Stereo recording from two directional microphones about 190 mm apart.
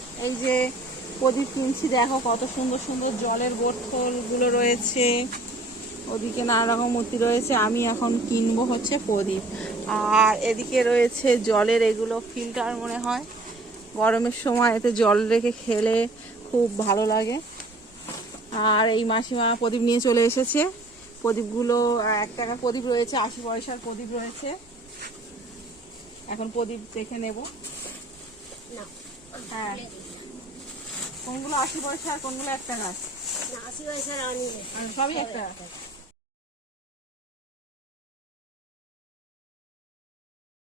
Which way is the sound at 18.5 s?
25° left (ahead or behind).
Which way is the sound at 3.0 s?
45° left (ahead or behind).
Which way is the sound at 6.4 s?
20° left (ahead or behind).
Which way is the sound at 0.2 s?
10° left (ahead or behind).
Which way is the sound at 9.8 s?
Centre (ahead or behind).